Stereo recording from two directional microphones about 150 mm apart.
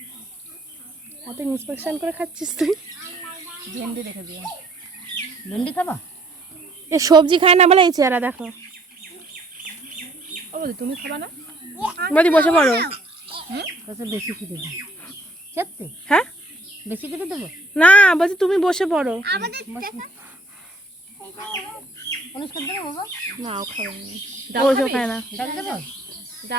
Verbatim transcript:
এত ইন্সপেকশন করে খাচ্ছিস তুই? ভেন্ডি রেখে দিও। ভেন্ডি খাবা? এ সবজি খায় না বলে এই চেহারা দেখো। ও বলি তুমি খাবা না? বলি বসে পড়ো। হুম কত বেশি খেতে দাও সত্যি? হ্যাঁ বেশি খেতে দেবো না, বলছি তুমি বসে পড়ো। অনুষ্কার দেবো বাবা? না ও খাবে না, ও খায় না। ডাল দেবো?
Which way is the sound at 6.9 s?
25° right (ahead or behind).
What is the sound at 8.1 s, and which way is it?
Speech, 10° right (ahead or behind).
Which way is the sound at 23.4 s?
35° right (ahead or behind).